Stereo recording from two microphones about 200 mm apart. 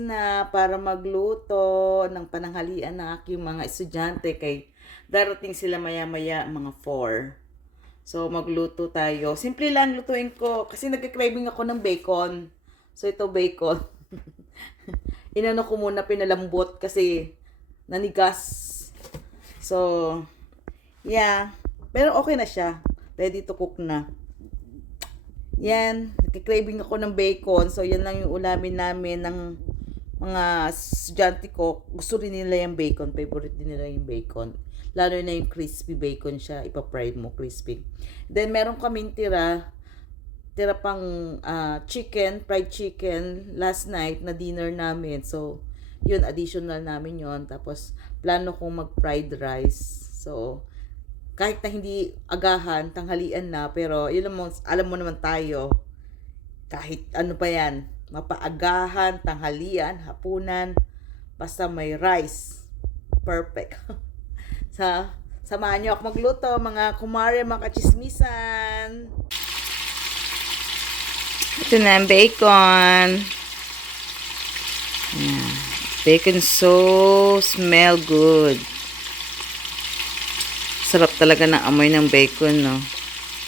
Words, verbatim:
na para magluto ng pananghalian ng aking mga estudyante kay darating sila maya-maya mga four. So magluto tayo. Simple lang lutuin ko kasi nagka-craving ako ng bacon. So ito bacon. Inano ko muna pinalambot kasi nanigas. So yeah, pero okay na siya. Ready to cook na. Yan, nagka-craving ako ng bacon. So yan lang yung ulamin namin ng mga estudyante ko. Gusto rin nila yung bacon. Favorite din nila yung bacon. Lalo na yung crispy bacon siya. Ipa-fry mo, crispy. Then, meron kaming tira. Tira pang uh, chicken, fried chicken last night na dinner namin. So, yun, additional namin yun. Tapos, plano kong mag-fried rice. So, kahit na hindi agahan, tanghalian na. Pero, yun lang, alam mo naman tayo. Kahit ano pa yan. Mapaagahan, tanghalian, hapunan, basta may rice. Perfect. Sa, samahan niyo ako magluto, mga kumare, mga kachismisan. Ito na ang bacon. Yeah. Bacon so smell good. Sarap talaga ng amoy ng bacon, no?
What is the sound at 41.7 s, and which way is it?
Speech, 15° left (ahead or behind).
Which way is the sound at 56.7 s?
15° left (ahead or behind).